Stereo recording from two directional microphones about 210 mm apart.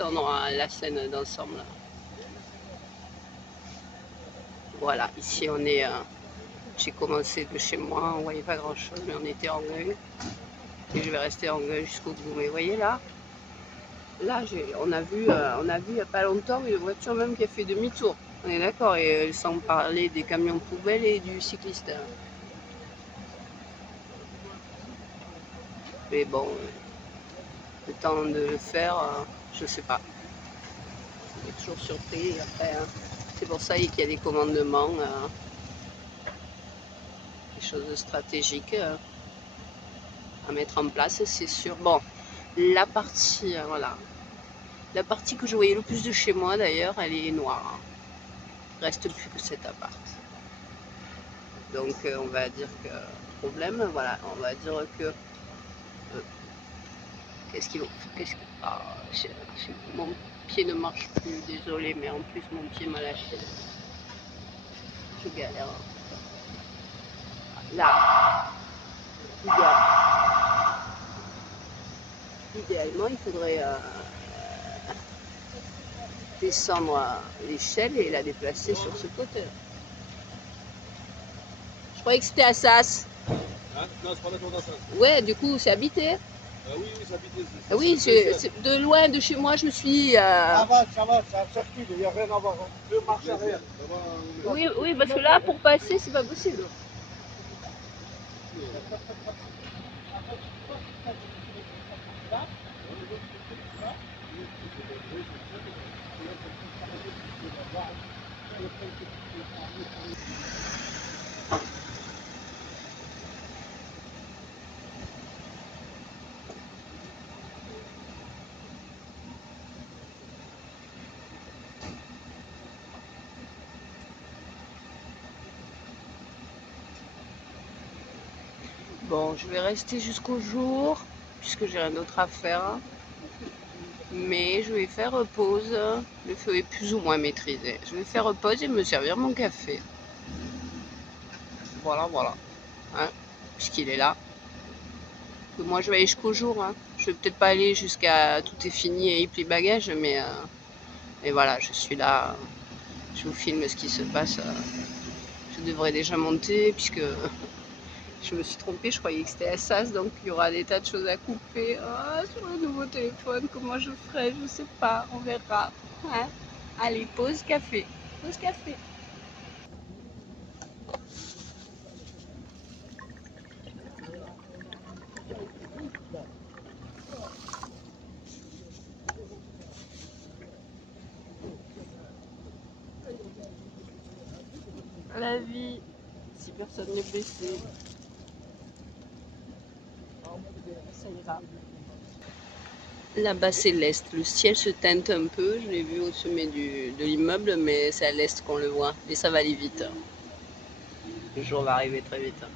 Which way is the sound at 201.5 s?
10° left (ahead or behind).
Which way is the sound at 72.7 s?
15° left (ahead or behind).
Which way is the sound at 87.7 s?
25° left (ahead or behind).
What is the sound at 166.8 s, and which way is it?
Speech, 5° left (ahead or behind).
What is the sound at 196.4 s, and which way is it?
Speech, centre (ahead or behind).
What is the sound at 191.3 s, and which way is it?
Speech, 20° left (ahead or behind).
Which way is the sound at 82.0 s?
25° left (ahead or behind).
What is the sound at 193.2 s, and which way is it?
Speech, 10° right (ahead or behind).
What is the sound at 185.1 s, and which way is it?
Speech, 10° left (ahead or behind).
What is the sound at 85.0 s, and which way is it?
Speech, 25° left (ahead or behind).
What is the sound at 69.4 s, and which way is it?
Vehicle, 30° left (ahead or behind).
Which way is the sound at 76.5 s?
15° left (ahead or behind).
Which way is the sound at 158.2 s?
5° right (ahead or behind).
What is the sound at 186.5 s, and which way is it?
Speech, 15° left (ahead or behind).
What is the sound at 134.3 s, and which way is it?
Speech, 5° left (ahead or behind).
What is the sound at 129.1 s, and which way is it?
Speech, 10° left (ahead or behind).